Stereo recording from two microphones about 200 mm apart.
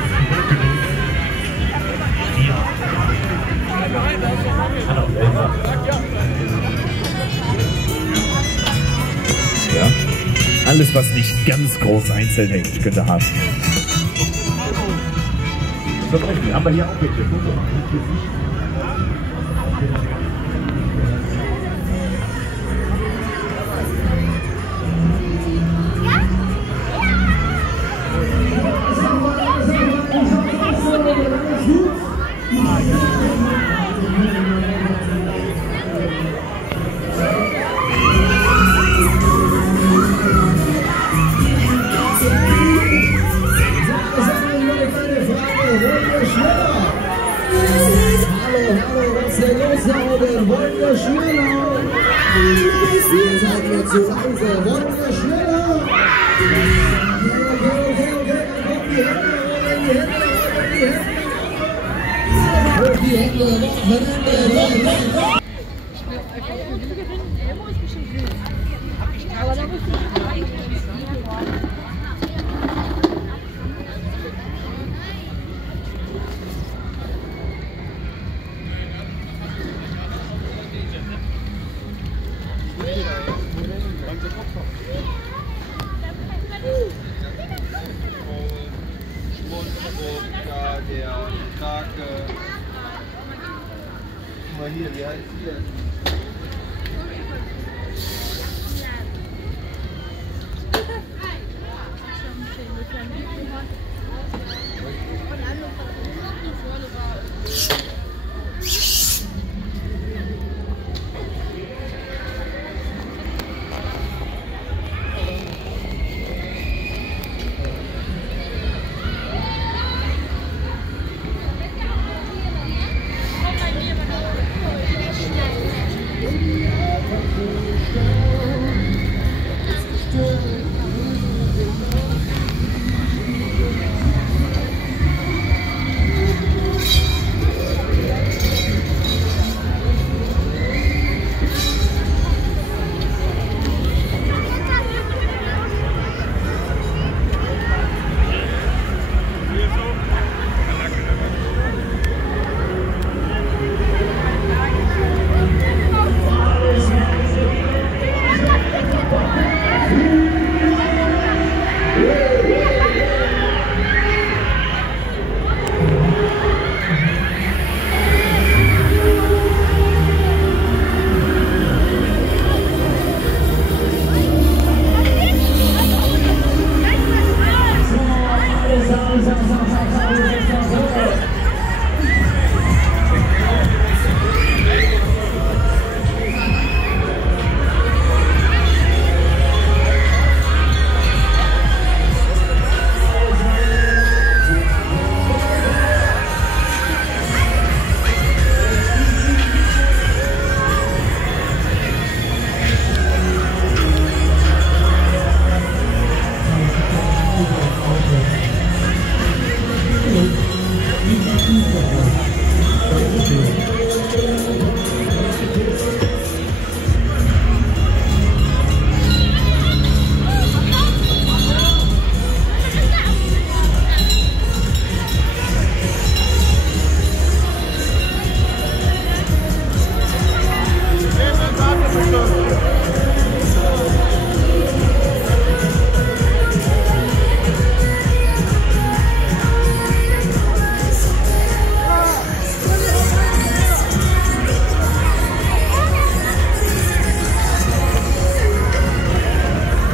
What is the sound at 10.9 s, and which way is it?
Speech, 80° left.